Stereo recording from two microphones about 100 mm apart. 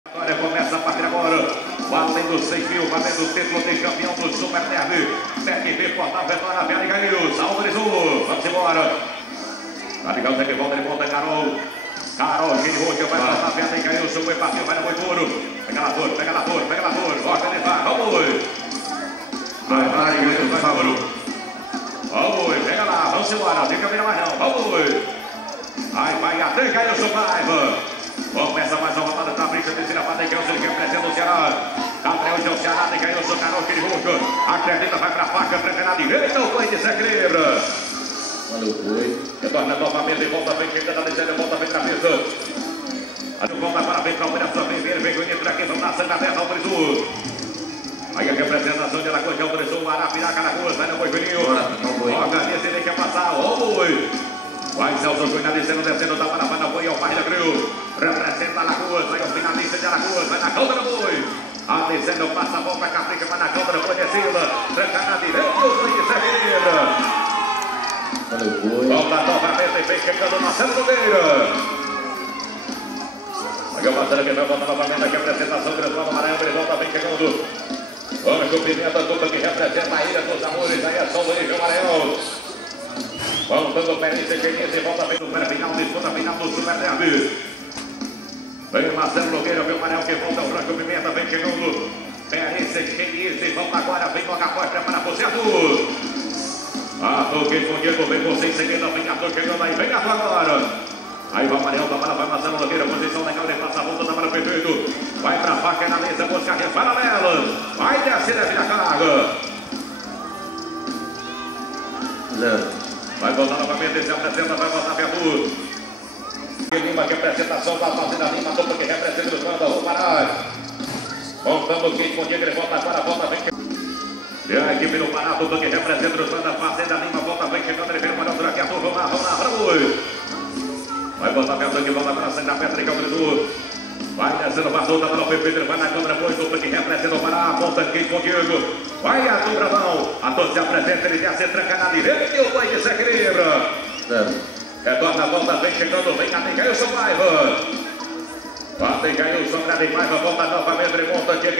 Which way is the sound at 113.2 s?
30° right (ahead or behind).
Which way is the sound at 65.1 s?
30° right (ahead or behind).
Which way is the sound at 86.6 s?
35° right (ahead or behind).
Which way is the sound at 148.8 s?
35° right (ahead or behind).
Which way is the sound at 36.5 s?
35° right (ahead or behind).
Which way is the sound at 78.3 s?
40° right (ahead or behind).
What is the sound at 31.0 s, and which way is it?
A man's voice, 25° right (ahead or behind).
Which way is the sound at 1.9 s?
30° right (ahead or behind).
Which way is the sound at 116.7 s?
45° right (ahead or behind).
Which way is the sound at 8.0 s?
30° right (ahead or behind).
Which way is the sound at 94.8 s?
30° right (ahead or behind).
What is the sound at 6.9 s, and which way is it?
Music, 30° right (ahead or behind).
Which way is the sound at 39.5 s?
45° right (ahead or behind).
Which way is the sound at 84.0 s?
45° right (ahead or behind).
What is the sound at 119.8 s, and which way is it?
A man's voice, 45° right (ahead or behind).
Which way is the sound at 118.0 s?
45° right (ahead or behind).